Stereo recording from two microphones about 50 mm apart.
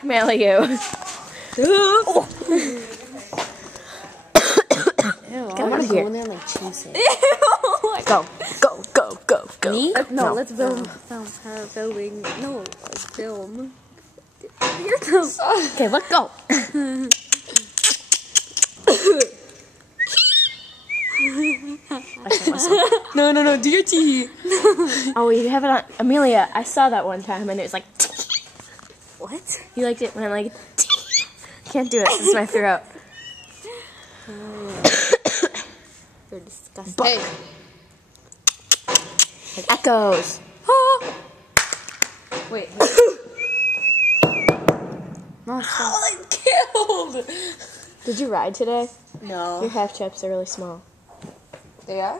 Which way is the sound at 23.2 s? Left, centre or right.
Left.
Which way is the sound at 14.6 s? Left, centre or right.
Right.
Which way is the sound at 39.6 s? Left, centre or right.
Left.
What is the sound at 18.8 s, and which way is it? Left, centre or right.
Throat clearing, right.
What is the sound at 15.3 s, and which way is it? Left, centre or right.
A woman's voice, left.